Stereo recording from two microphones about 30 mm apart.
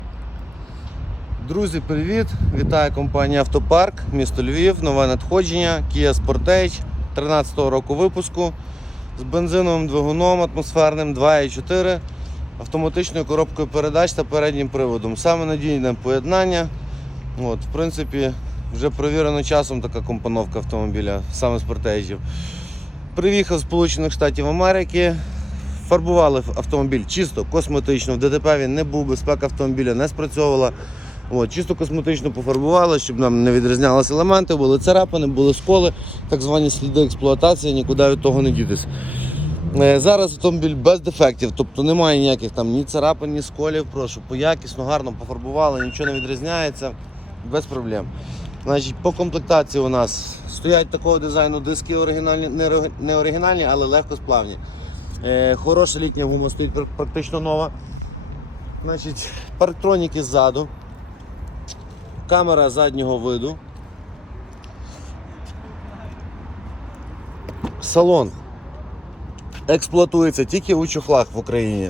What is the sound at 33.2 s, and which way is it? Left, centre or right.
Speech, right.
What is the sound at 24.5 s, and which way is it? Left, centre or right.
Speech, centre.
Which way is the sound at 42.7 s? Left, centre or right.
Right.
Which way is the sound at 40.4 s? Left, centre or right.
Centre.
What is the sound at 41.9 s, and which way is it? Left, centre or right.
Speech, right.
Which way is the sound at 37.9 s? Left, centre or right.
Right.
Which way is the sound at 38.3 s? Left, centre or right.
Right.